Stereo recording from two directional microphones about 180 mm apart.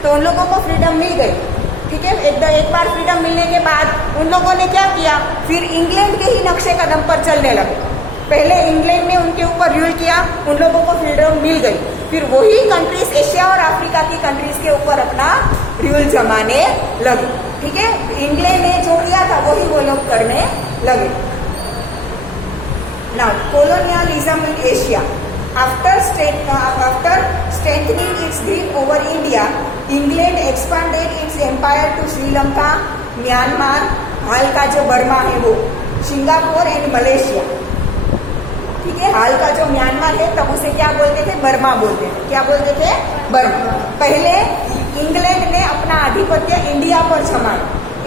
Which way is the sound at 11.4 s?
10° left (ahead or behind).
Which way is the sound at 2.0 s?
10° left (ahead or behind).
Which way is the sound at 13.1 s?
10° left (ahead or behind).